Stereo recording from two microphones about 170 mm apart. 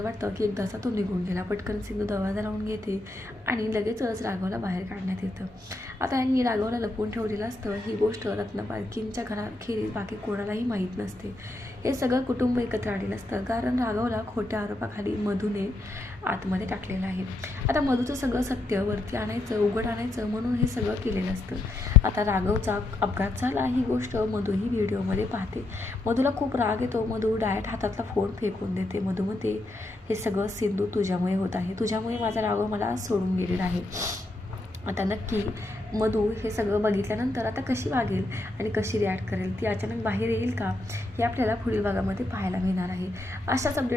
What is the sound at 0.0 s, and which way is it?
A woman's voice, 15° right (ahead or behind).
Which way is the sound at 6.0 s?
20° right (ahead or behind).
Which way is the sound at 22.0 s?
15° right (ahead or behind).